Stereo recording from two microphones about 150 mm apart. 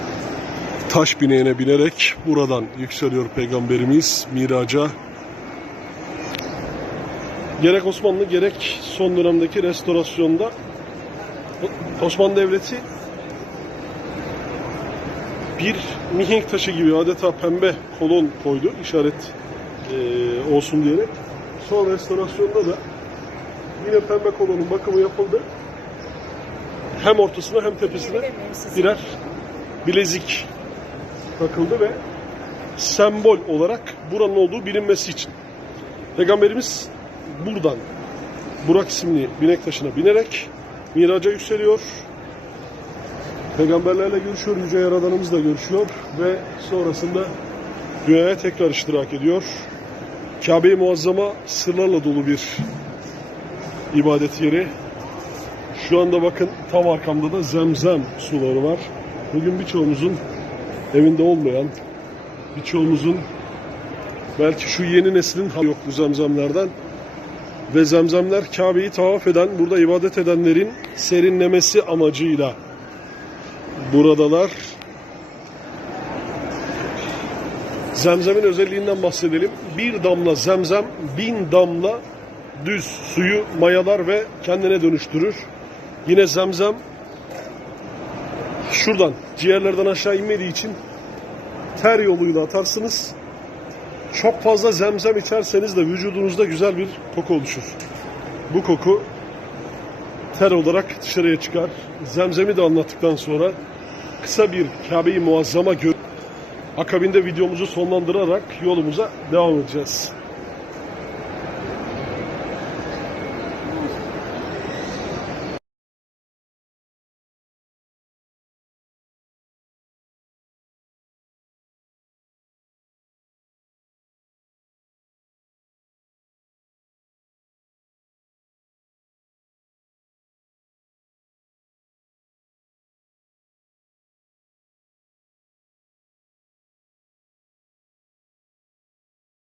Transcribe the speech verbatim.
Taş bineğine binerek buradan yükseliyor Peygamberimiz miraca. Gerek Osmanlı gerek son dönemdeki restorasyonda Osmanlı Devleti bir mihenk taşı gibi adeta pembe kolon koydu, işaret e, olsun diyerek. Son restorasyonda da yine pembe kolonun bakımı yapıldı. Hem ortasına hem tepesine birer bilezik takıldı ve sembol olarak buranın olduğu bilinmesi için. Peygamberimiz buradan Burak isimli binek taşına binerek miraca yükseliyor. Peygamberlerle görüşüyor, Yüce Yaradanımızla görüşüyor ve sonrasında dünyaya tekrar iştirak ediyor. Kabe-i Muazzama sırlarla dolu bir ibadet yeri. Şu anda bakın tam arkamda da zemzem suları var. Bugün birçoğumuzun evinde olmayan, birçoğumuzun belki şu yeni neslin haberi yok bu zemzemlerden. Ve zemzemler Kabe'yi tavaf eden, burada ibadet edenlerin serinlemesi amacıyla buradalar. Zemzemin özelliğinden bahsedelim. Bir damla zemzem, bin damla düz suyu mayalar ve kendine dönüştürür. Yine zemzem şuradan, ciğerlerden aşağı inmediği için ter yoluyla atarsınız. Çok fazla zemzem içerseniz de vücudunuzda güzel bir koku oluşur. Bu koku ter olarak dışarıya çıkar. Zemzemi de anlattıktan sonra kısa bir Kabe-i Muazzama gör. Akabinde videomuzu sonlandırarak yolumuza devam edeceğiz.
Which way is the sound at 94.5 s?
15° left (ahead or behind).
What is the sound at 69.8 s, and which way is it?
A man's voice, 5° left (ahead or behind).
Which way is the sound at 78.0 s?
5° left (ahead or behind).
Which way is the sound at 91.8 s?
20° left (ahead or behind).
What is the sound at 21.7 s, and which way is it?
Speech, 15° left (ahead or behind).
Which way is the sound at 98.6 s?
10° left (ahead or behind).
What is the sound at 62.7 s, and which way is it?
A man's voice, centre (ahead or behind).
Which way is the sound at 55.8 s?
Centre (ahead or behind).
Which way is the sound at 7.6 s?
Centre (ahead or behind).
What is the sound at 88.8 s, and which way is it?
A man's voice, 10° left (ahead or behind).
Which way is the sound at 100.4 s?
10° left (ahead or behind).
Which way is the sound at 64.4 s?
Centre (ahead or behind).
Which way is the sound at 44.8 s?
15° left (ahead or behind).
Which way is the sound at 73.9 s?
Centre (ahead or behind).